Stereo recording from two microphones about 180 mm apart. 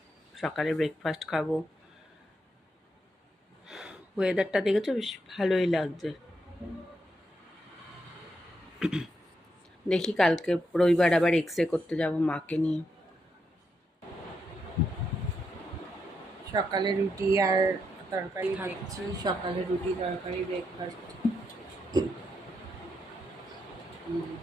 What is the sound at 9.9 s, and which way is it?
Speech, 5° left (ahead or behind).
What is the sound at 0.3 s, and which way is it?
Speech, centre (ahead or behind).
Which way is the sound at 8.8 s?
5° right (ahead or behind).